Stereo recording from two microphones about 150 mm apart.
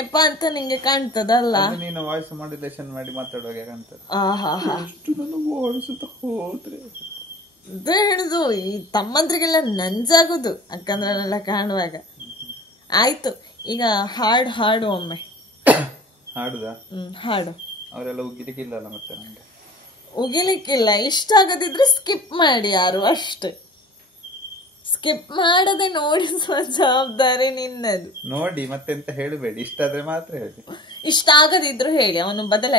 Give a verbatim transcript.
ಅಂತ ನಿಂಗೆ ಕಾಣ್ತದಲ್ಲ. ನೀನು ವಾಯ್ಸ್ ಮಾಡ್ಯುಲೇಷನ್ ಮಾಡಿ ಮಾತಾಡುವಾಗ ಕಾಣ್ತದೆ. ಅದೇ ಹೇಳುದು, ಈ ತಮ್ಮಂದ್ರಿಗೆಲ್ಲ ನಂಜಾಗುದು ಅಕ್ಕಂದ್ರನ್ನೆಲ್ಲ ಕಾಣುವಾಗ. ಆಯ್ತು, ಈಗ ಹಾಡು ಹಾಡು ಒಮ್ಮೆ. ಹಾಡುದ? ಹ್ಮ್, ಹಾಡು. ಅವರೆಲ್ಲ ಉಗಿಲಿಕ್ಕಿಲ್ಲ ಮತ್ತೆ ನಮ್ಗೆ. ಉಗಿಲಿಕ್ಕಿಲ್ಲ, ಇಷ್ಟ ಆಗದಿದ್ರೆ ಸ್ಕಿಪ್ ಮಾಡಿ ಯಾರು ಅಷ್ಟೇ. ಸ್ಕಿಪ್ ಮಾಡದೆ ನೋಡಿಸುವ ಜವಾಬ್ದಾರಿ ನಿನ್ನದು. ನೋಡಿ ಮತ್ತೆಂತ ಹೇಳಬೇಡಿ, ಇಷ್ಟ ಆದ್ರೆ ಮಾತ್ರ ಹೇಳಿ. ಇಷ್ಟ ಆಗದಿದ್ರು ಹೇಳಿ, ಅವನು ಬದಲ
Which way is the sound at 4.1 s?
25° left (ahead or behind).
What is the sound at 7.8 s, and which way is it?
A woman's voice, 25° left (ahead or behind).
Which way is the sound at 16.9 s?
30° left (ahead or behind).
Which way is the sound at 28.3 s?
10° right (ahead or behind).